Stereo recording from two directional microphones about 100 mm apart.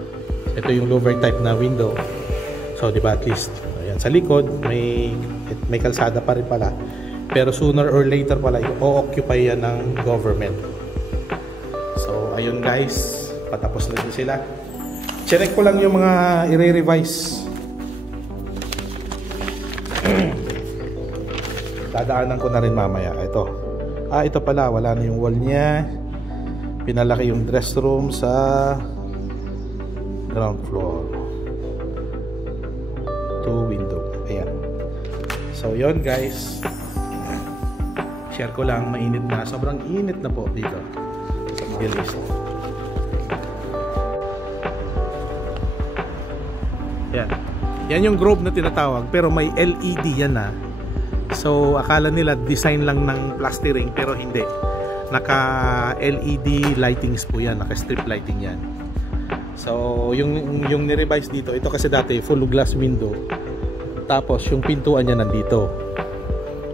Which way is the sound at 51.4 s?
35° left (ahead or behind).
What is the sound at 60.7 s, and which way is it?
Speech, 35° left (ahead or behind).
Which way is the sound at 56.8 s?
25° left (ahead or behind).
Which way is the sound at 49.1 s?
30° left (ahead or behind).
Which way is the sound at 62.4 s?
20° left (ahead or behind).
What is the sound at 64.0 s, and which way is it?
Speech, 20° left (ahead or behind).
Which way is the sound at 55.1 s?
10° left (ahead or behind).